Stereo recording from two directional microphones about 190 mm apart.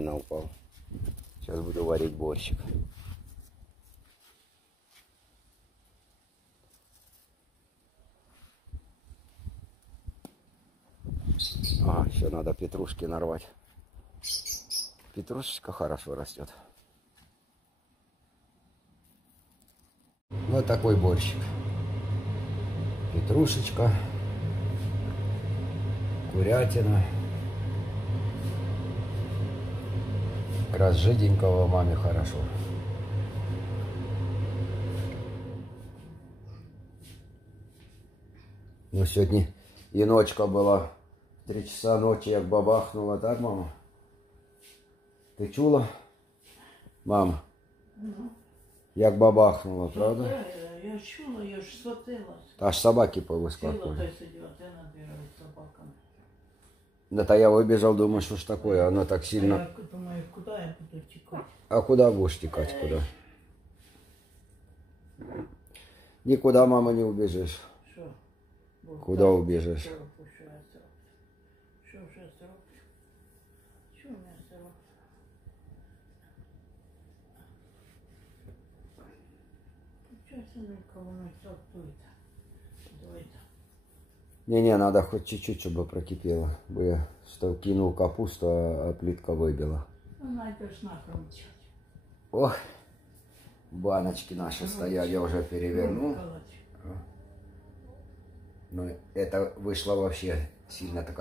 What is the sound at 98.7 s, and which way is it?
Speech, 5° left (ahead or behind).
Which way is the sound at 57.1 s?
5° right (ahead or behind).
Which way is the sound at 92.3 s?
15° left (ahead or behind).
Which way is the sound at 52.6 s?
Centre (ahead or behind).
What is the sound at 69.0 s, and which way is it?
A man's voice, centre (ahead or behind).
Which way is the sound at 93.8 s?
10° left (ahead or behind).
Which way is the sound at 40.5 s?
25° left (ahead or behind).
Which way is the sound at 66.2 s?
15° left (ahead or behind).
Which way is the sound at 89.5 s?
10° left (ahead or behind).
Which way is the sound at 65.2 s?
40° right (ahead or behind).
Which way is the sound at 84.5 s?
15° left (ahead or behind).